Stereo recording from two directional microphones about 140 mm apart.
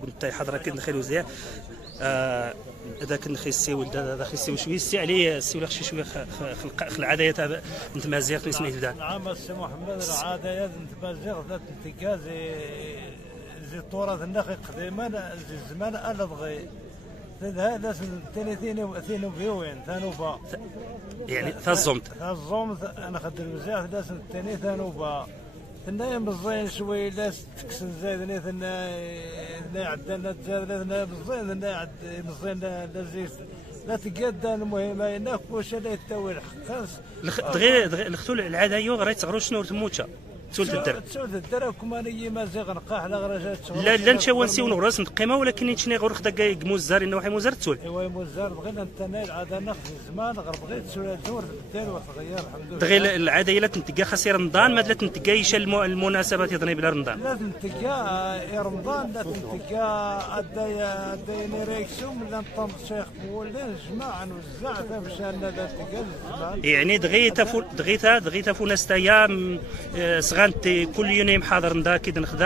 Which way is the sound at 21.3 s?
5° right (ahead or behind).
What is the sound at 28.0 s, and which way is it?
Speech, 15° left (ahead or behind).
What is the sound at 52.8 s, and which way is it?
Speech, 10° right (ahead or behind).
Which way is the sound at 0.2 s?
5° right (ahead or behind).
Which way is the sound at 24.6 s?
10° left (ahead or behind).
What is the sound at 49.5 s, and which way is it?
Speech, 15° left (ahead or behind).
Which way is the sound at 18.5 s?
30° left (ahead or behind).